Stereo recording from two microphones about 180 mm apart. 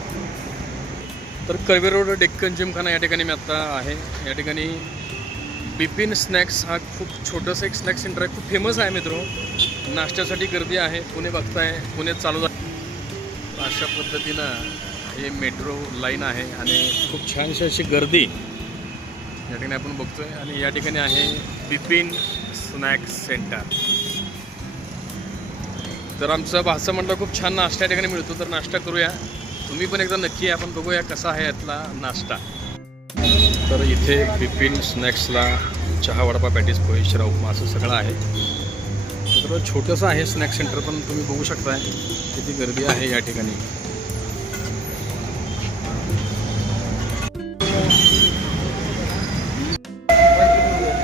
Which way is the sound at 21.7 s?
15° left (ahead or behind).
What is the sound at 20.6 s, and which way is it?
Speech, 30° left (ahead or behind).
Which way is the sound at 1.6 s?
15° left (ahead or behind).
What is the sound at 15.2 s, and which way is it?
Speech, 5° left (ahead or behind).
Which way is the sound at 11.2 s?
15° left (ahead or behind).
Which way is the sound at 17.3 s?
55° left (ahead or behind).